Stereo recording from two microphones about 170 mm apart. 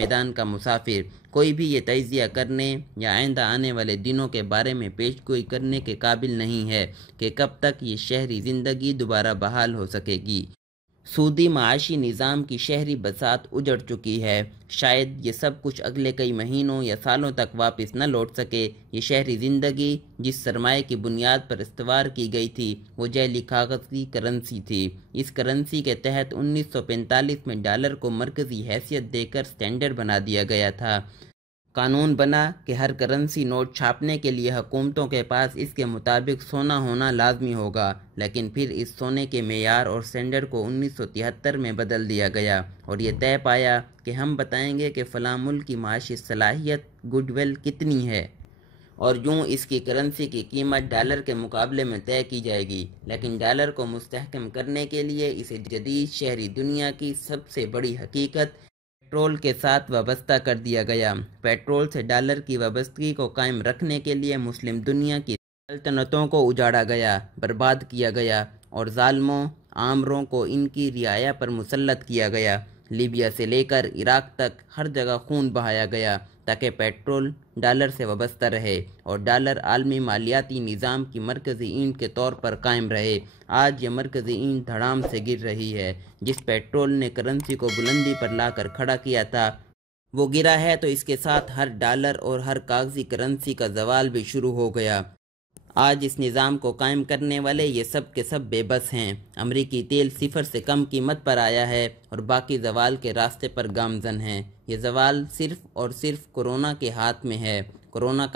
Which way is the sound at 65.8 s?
20° right (ahead or behind).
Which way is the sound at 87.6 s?
Centre (ahead or behind).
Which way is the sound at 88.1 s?
20° right (ahead or behind).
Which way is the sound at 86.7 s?
20° right (ahead or behind).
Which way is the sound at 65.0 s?
25° right (ahead or behind).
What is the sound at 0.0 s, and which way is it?
Speech, 30° right (ahead or behind).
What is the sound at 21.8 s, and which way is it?
Speech, 30° right (ahead or behind).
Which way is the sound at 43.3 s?
25° right (ahead or behind).